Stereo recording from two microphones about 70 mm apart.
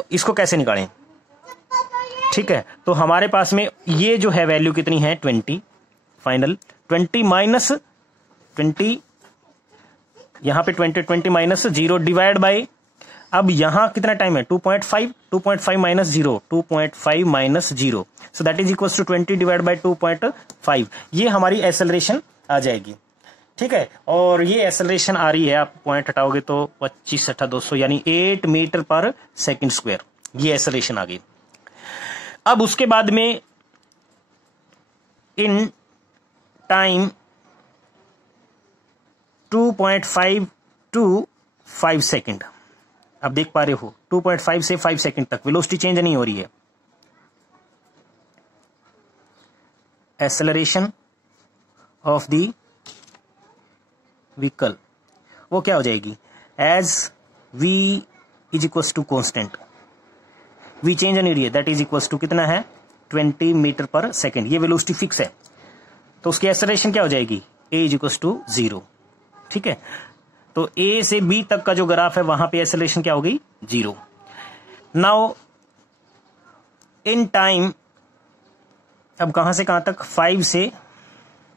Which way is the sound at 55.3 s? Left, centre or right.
Left.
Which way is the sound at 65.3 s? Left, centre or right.
Left.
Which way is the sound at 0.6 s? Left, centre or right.
Left.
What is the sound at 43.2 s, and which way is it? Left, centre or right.
Speech, left.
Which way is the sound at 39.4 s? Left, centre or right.
Left.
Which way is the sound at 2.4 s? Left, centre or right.
Left.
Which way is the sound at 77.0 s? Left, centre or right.
Left.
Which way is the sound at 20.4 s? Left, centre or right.
Left.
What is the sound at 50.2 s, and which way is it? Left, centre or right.
Speech, left.